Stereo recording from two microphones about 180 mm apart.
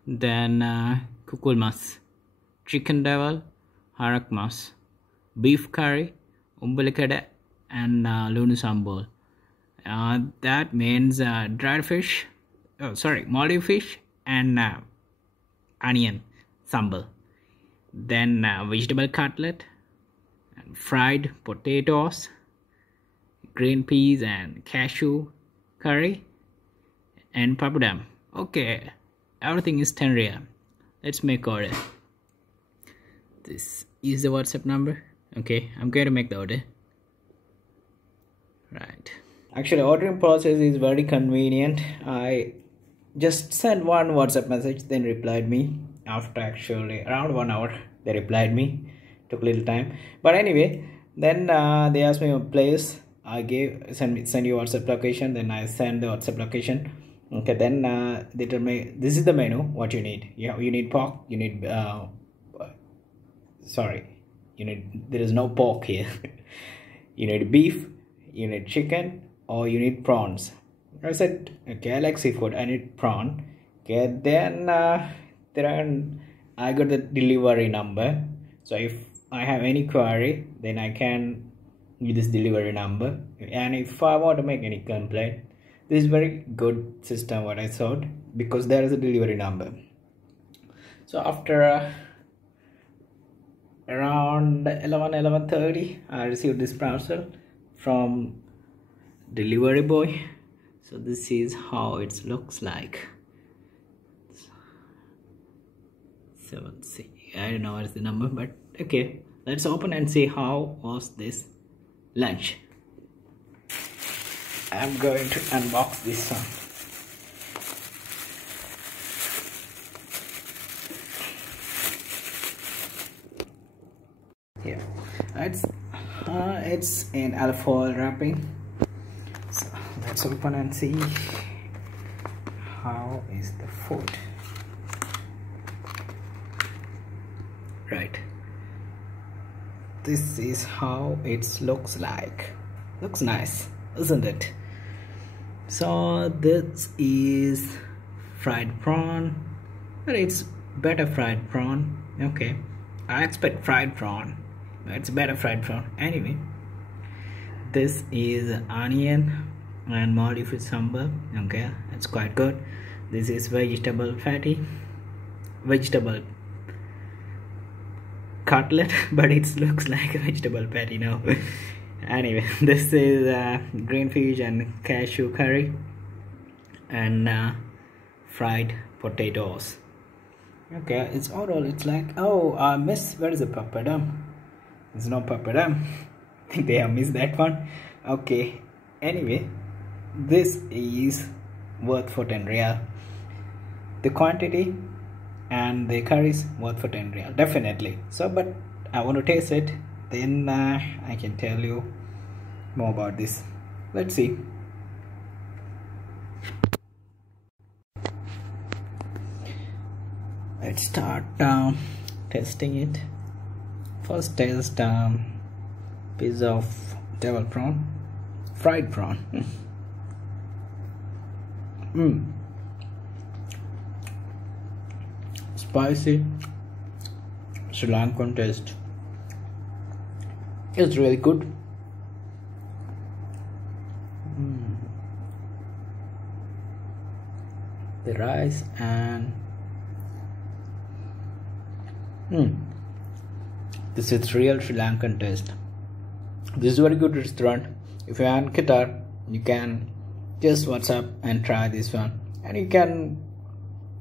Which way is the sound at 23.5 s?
Centre (ahead or behind).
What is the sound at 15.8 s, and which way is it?
Speech, 5° right (ahead or behind).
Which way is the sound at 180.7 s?
10° right (ahead or behind).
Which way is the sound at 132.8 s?
10° right (ahead or behind).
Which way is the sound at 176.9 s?
10° right (ahead or behind).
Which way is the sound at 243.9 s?
5° left (ahead or behind).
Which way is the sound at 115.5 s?
Centre (ahead or behind).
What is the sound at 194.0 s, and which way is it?
Speech, 10° right (ahead or behind).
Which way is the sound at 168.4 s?
10° right (ahead or behind).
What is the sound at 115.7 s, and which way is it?
Speech, 15° right (ahead or behind).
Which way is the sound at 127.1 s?
10° right (ahead or behind).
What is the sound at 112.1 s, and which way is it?
A man's voice, 5° right (ahead or behind).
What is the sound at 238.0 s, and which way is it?
Speech, 10° left (ahead or behind).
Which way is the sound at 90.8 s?
Centre (ahead or behind).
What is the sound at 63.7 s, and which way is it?
Speech, 5° right (ahead or behind).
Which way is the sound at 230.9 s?
5° left (ahead or behind).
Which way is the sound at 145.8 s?
10° right (ahead or behind).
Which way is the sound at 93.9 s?
5° right (ahead or behind).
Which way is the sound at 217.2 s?
5° left (ahead or behind).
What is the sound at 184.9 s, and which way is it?
Speech, 10° right (ahead or behind).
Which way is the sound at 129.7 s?
15° right (ahead or behind).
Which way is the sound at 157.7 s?
10° right (ahead or behind).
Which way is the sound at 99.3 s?
10° right (ahead or behind).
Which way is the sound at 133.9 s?
20° right (ahead or behind).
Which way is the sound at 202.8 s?
5° right (ahead or behind).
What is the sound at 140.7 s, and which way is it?
Speech, 10° right (ahead or behind).